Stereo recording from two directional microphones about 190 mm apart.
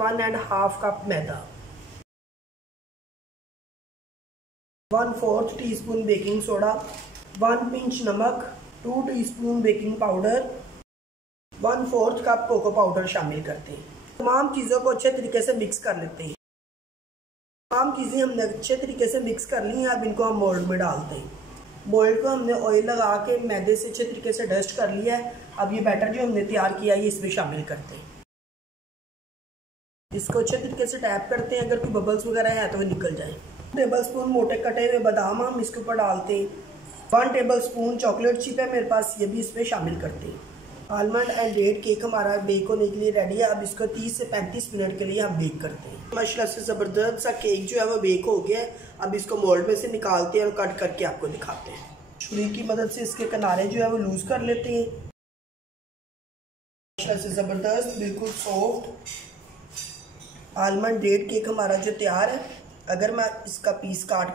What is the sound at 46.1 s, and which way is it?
A woman's voice, 10° right (ahead or behind).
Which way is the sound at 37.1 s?
10° right (ahead or behind).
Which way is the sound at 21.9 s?
15° right (ahead or behind).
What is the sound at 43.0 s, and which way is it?
Speech, 25° right (ahead or behind).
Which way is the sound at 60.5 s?
20° right (ahead or behind).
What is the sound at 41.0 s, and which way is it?
Speech, 20° right (ahead or behind).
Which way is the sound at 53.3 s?
10° right (ahead or behind).